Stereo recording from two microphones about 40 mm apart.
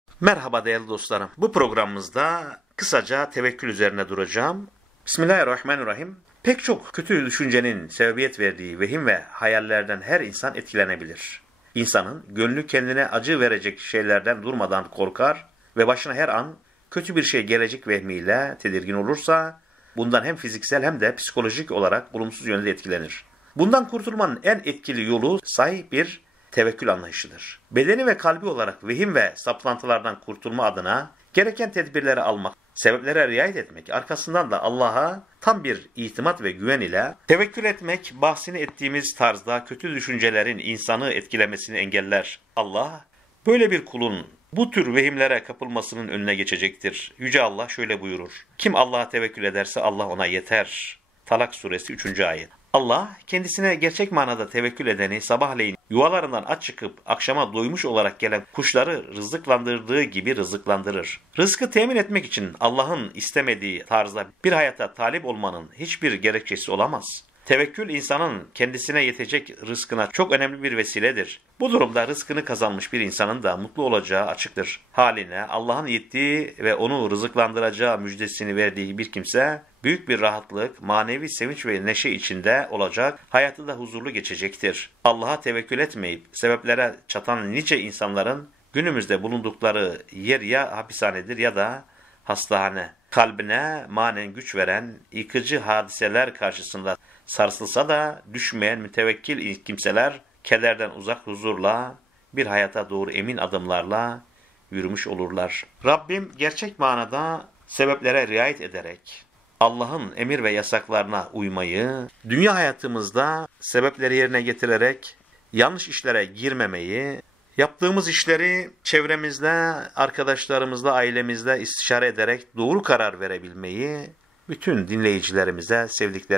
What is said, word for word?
Merhaba değerli dostlarım. Bu programımızda kısaca tevekkül üzerine duracağım. Bismillahirrahmanirrahim. Pek çok kötü düşüncenin sebebiyet verdiği vehim ve hayallerden her insan etkilenebilir. İnsanın gönlü kendine acı verecek şeylerden durmadan korkar ve başına her an kötü bir şey gelecek vehmiyle tedirgin olursa bundan hem fiziksel hem de psikolojik olarak olumsuz yönde etkilenir. Bundan kurtulmanın en etkili yolu sahih bir tevekkül anlayışıdır. Bedeni ve kalbi olarak vehim ve saplantılardan kurtulma adına gereken tedbirleri almak, sebeplere riayet etmek, arkasından da Allah'a tam bir itimat ve güven ile tevekkül etmek bahsini ettiğimiz tarzda kötü düşüncelerin insanı etkilemesini engeller. Allah böyle bir kulun bu tür vehimlere kapılmasının önüne geçecektir. Yüce Allah şöyle buyurur. Kim Allah'a tevekkül ederse Allah ona yeter. Talak suresi üçüncü ayet. Allah kendisine gerçek manada tevekkül edeni sabahleyin yuvalarından aç çıkıp akşama doymuş olarak gelen kuşları rızıklandırdığı gibi rızıklandırır. Rızkı temin etmek için Allah'ın istemediği tarzda bir hayata talip olmanın hiçbir gerekçesi olamaz. Tevekkül insanın kendisine yetecek rızkına çok önemli bir vesiledir. Bu durumda rızkını kazanmış bir insanın da mutlu olacağı açıktır. Haline Allah'ın yettiği ve onu rızıklandıracağı müjdesini verdiği bir kimse büyük bir rahatlık, manevi sevinç ve neşe içinde olacak, hayatı da huzurlu geçecektir. Allah'a tevekkül etmeyip sebeplere çatan nice insanların günümüzde bulundukları yer ya hapishanedir ya da hastahane. Kalbine manen güç veren yıkıcı hadiseler karşısında sarsılsa da düşmeyen mütevekkil kimseler kederden uzak huzurla bir hayata doğru emin adımlarla yürümüş olurlar. Rabbim gerçek manada sebeplere riayet ederek Allah'ın emir ve yasaklarına uymayı, dünya hayatımızda sebepleri yerine getirerek yanlış işlere girmemeyi, yaptığımız işleri çevremizle, arkadaşlarımızla, ailemizle istişare ederek doğru karar verebilmeyi bütün dinleyicilerimize, sevdiklerimize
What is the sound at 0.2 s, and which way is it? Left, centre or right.
A man's voice, right.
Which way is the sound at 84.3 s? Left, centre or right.
Right.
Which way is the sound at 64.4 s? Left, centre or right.
Right.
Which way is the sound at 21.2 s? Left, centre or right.
Right.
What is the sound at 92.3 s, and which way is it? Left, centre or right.
Speech, right.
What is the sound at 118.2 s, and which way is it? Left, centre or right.
Speech, centre.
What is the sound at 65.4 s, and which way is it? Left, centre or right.
Speech, right.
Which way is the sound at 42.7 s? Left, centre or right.
Right.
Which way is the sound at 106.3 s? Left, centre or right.
Centre.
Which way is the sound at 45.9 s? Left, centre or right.
Right.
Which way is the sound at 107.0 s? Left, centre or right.
Right.